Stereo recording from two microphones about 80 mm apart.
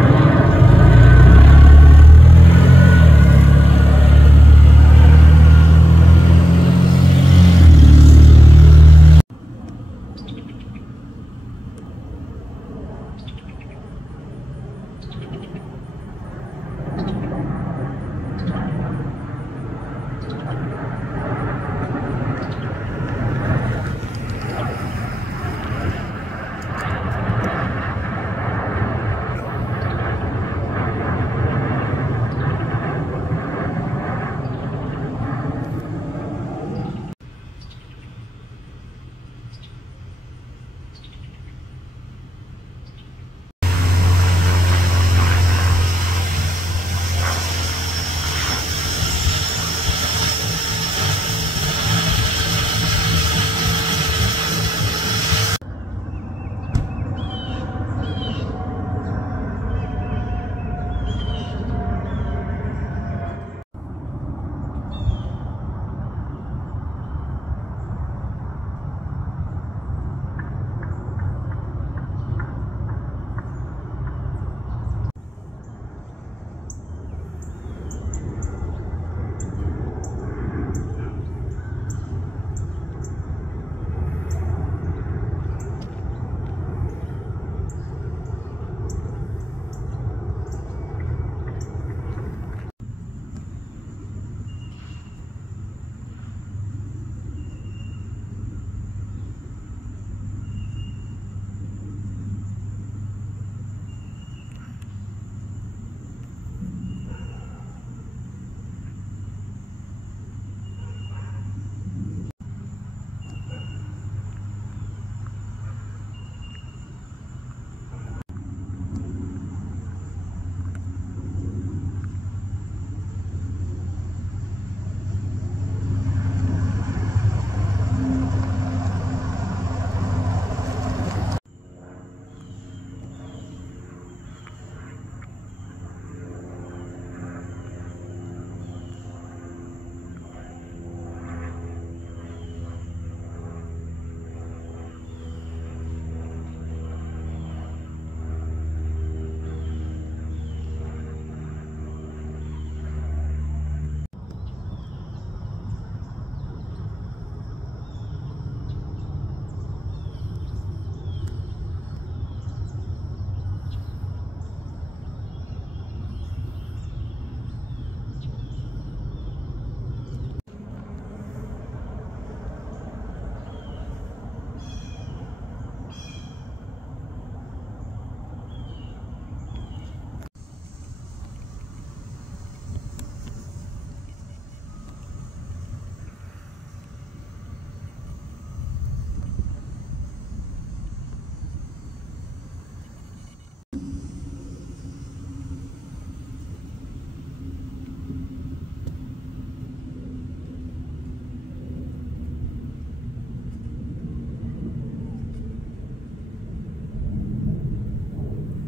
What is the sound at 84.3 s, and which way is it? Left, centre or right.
Vehicle, left.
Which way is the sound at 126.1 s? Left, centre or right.
Right.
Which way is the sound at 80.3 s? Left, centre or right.
Centre.